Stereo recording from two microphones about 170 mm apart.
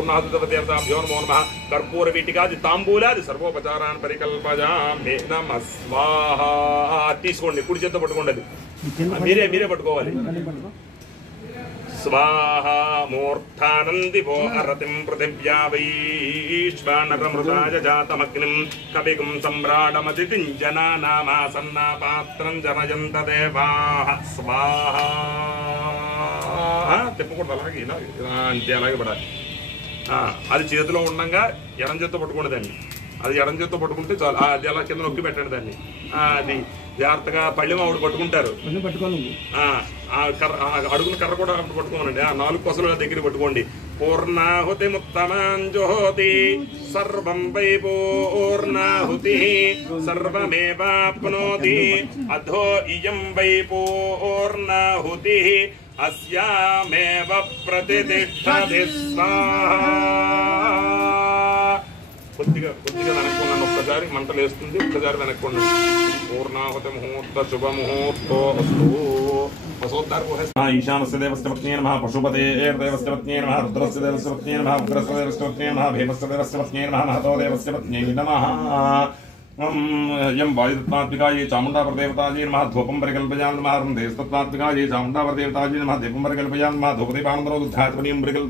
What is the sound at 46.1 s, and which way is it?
Mantra, 60° right (ahead or behind).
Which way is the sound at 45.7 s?
30° right (ahead or behind).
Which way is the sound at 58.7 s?
45° right (ahead or behind).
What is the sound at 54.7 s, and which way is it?
Mantra, 55° right (ahead or behind).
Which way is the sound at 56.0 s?
50° right (ahead or behind).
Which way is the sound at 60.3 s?
45° right (ahead or behind).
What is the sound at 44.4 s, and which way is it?
Mantra, 55° right (ahead or behind).